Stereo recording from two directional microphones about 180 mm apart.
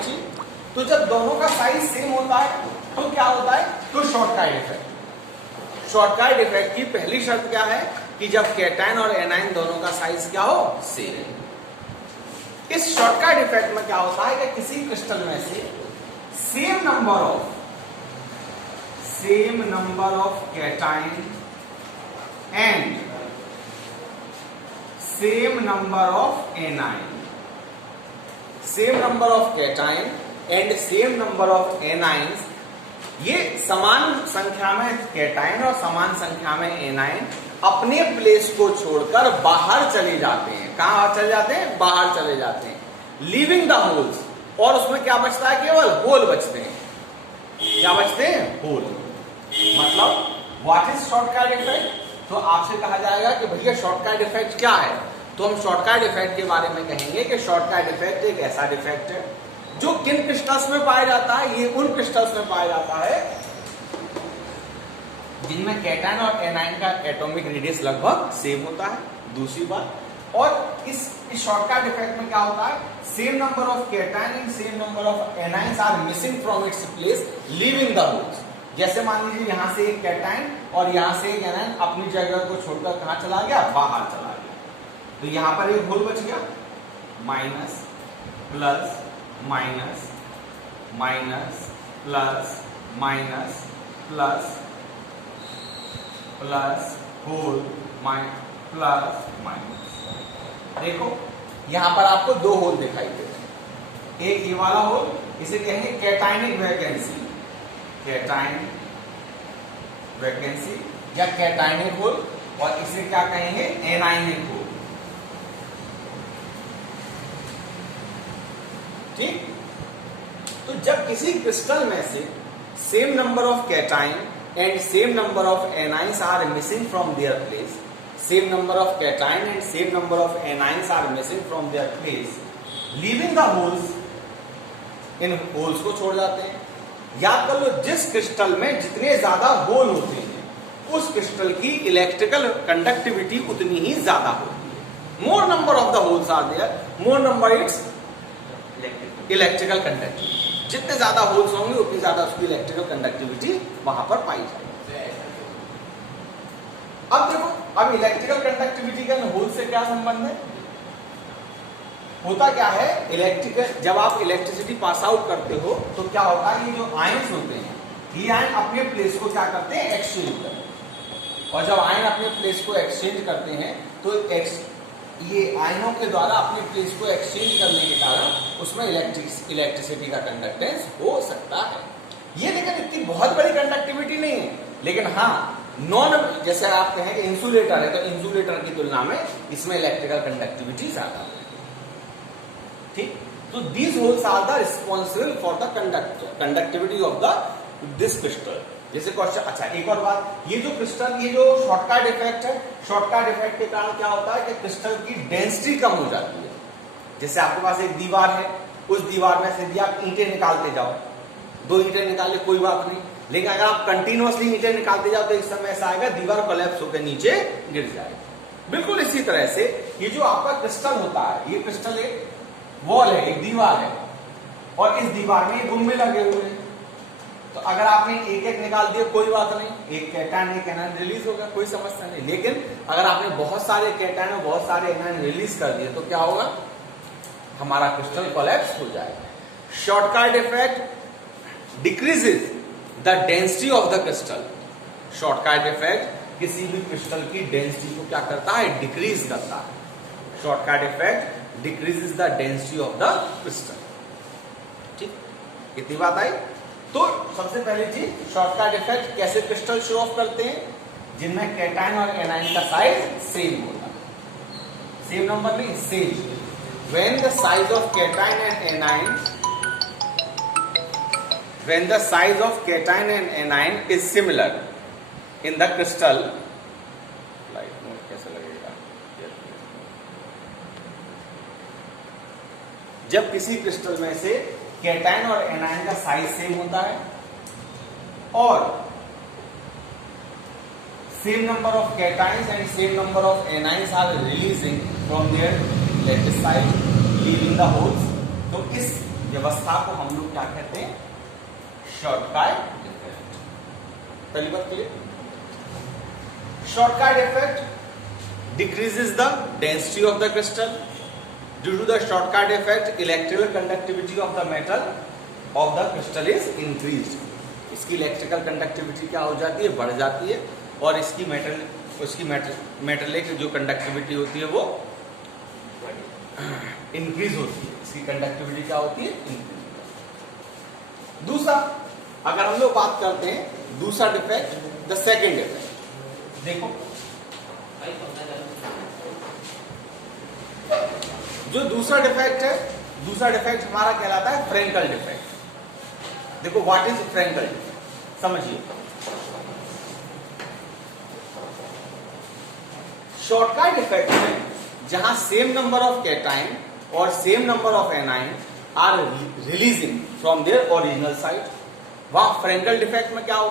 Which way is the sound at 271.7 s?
Centre (ahead or behind).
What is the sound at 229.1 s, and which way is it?
A man's voice, 15° right (ahead or behind).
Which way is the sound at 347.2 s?
15° right (ahead or behind).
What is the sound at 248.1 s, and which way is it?
A man's voice, centre (ahead or behind).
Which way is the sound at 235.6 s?
15° right (ahead or behind).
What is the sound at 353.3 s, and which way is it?
Speech, 20° right (ahead or behind).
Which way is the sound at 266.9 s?
20° right (ahead or behind).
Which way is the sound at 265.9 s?
10° right (ahead or behind).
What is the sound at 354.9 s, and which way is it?
A man's voice, 20° right (ahead or behind).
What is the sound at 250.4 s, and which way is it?
A woman's voice, 10° right (ahead or behind).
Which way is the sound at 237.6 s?
20° right (ahead or behind).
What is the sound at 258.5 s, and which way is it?
A woman's voice, 20° right (ahead or behind).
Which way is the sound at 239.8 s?
10° right (ahead or behind).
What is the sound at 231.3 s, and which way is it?
A man's voice, 15° right (ahead or behind).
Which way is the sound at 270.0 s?
50° right (ahead or behind).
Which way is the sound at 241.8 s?
Centre (ahead or behind).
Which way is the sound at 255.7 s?
5° left (ahead or behind).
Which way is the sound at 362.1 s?
10° right (ahead or behind).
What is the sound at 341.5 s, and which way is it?
A man's voice, 20° right (ahead or behind).